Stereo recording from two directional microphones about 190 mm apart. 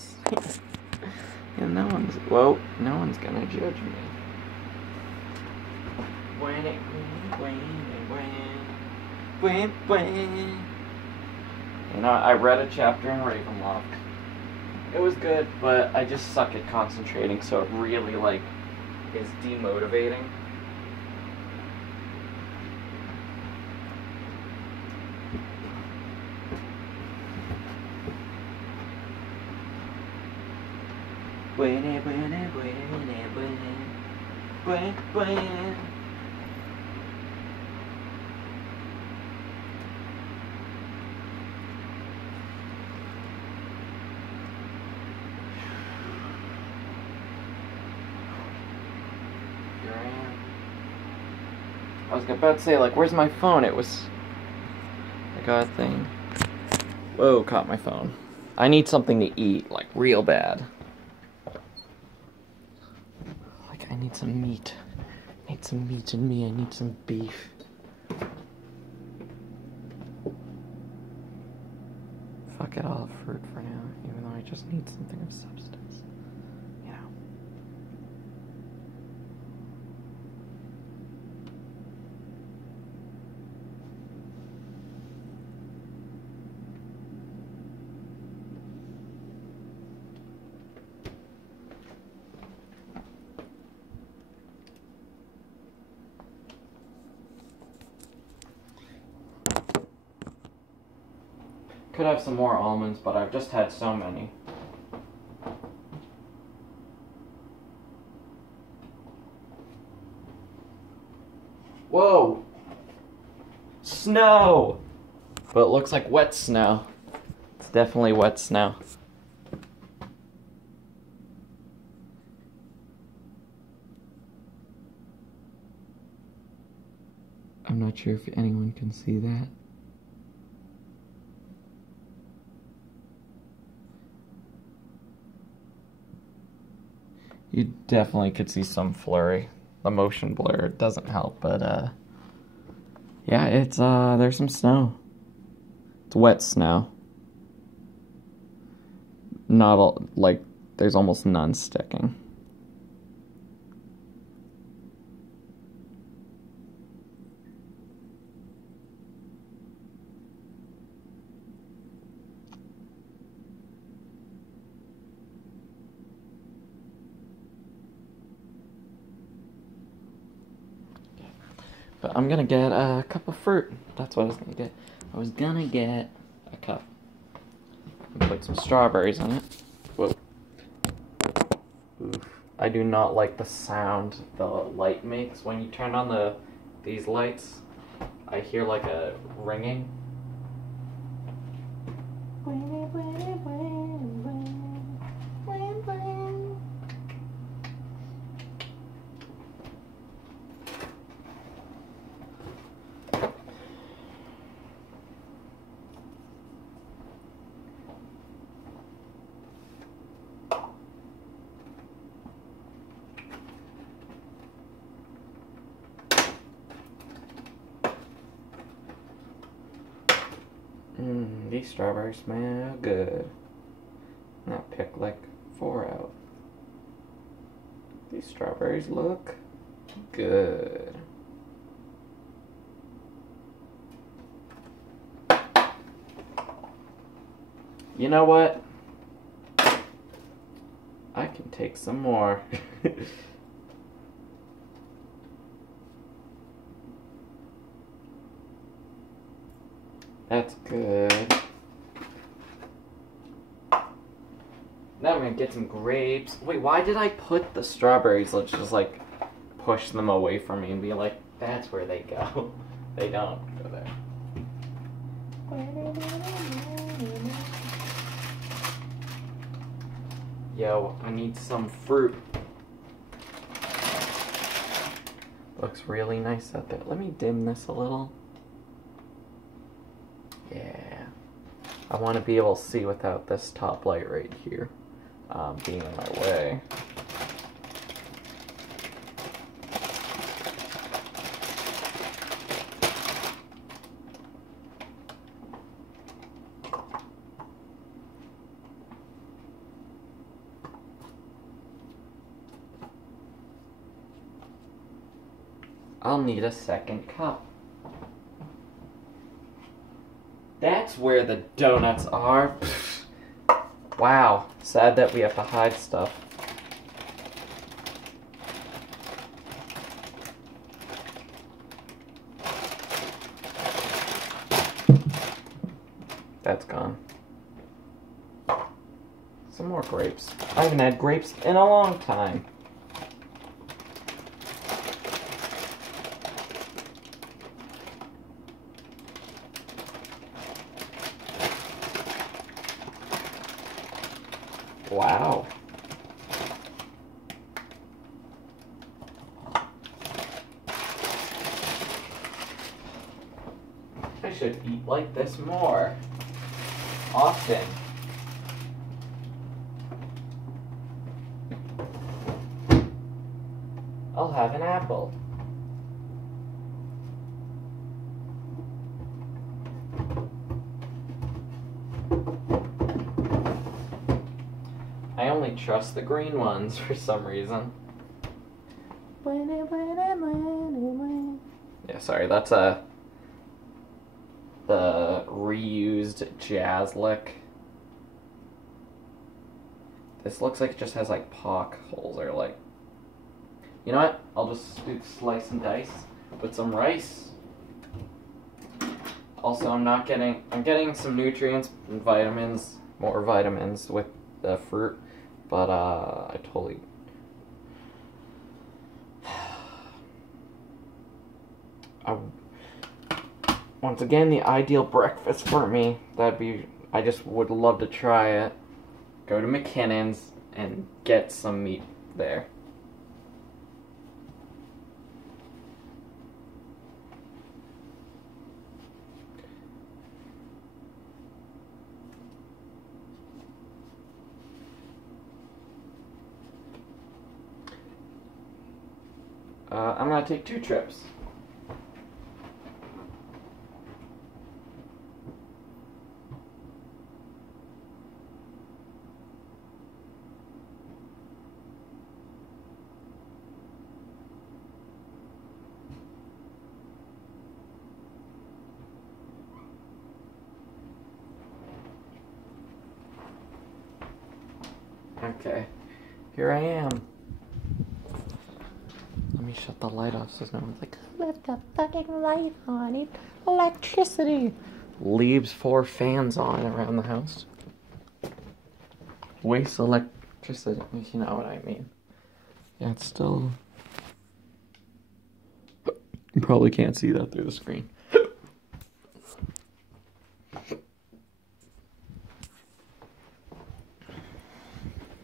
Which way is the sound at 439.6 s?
10° left (ahead or behind).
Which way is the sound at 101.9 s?
Centre (ahead or behind).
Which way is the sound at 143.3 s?
10° left (ahead or behind).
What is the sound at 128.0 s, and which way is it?
Speech, 15° left (ahead or behind).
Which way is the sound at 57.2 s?
10° right (ahead or behind).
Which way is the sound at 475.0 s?
15° right (ahead or behind).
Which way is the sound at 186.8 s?
5° left (ahead or behind).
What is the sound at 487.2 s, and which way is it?
Speech, 30° right (ahead or behind).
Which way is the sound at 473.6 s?
10° left (ahead or behind).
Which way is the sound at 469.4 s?
15° right (ahead or behind).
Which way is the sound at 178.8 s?
5° left (ahead or behind).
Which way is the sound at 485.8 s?
10° right (ahead or behind).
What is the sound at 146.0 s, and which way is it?
Speech, 20° left (ahead or behind).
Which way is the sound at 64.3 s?
Centre (ahead or behind).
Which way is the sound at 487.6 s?
5° right (ahead or behind).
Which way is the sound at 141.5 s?
20° left (ahead or behind).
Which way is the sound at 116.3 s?
45° right (ahead or behind).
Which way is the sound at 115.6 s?
25° right (ahead or behind).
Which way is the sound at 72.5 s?
10° right (ahead or behind).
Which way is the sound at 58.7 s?
Centre (ahead or behind).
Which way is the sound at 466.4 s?
10° right (ahead or behind).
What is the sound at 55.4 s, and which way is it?
Speech, 5° right (ahead or behind).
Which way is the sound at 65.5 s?
5° right (ahead or behind).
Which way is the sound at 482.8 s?
30° right (ahead or behind).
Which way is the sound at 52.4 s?
10° left (ahead or behind).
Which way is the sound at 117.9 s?
Centre (ahead or behind).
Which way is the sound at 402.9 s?
5° left (ahead or behind).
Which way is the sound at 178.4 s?
20° left (ahead or behind).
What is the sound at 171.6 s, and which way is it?
Speech, 5° left (ahead or behind).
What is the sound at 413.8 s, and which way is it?
Speech, 5° left (ahead or behind).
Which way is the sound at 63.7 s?
15° right (ahead or behind).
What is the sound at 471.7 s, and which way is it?
Speech, 10° right (ahead or behind).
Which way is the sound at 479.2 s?
10° right (ahead or behind).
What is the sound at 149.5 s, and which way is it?
Speech, 25° left (ahead or behind).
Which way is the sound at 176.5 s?
35° left (ahead or behind).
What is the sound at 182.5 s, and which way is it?
Speech, 10° right (ahead or behind).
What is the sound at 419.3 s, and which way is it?
Speech, 5° right (ahead or behind).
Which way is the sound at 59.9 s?
10° right (ahead or behind).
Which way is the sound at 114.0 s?
30° right (ahead or behind).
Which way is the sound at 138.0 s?
20° left (ahead or behind).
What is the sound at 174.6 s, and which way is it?
Speech, 25° left (ahead or behind).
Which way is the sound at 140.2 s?
15° left (ahead or behind).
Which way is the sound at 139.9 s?
Centre (ahead or behind).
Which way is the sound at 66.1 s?
25° right (ahead or behind).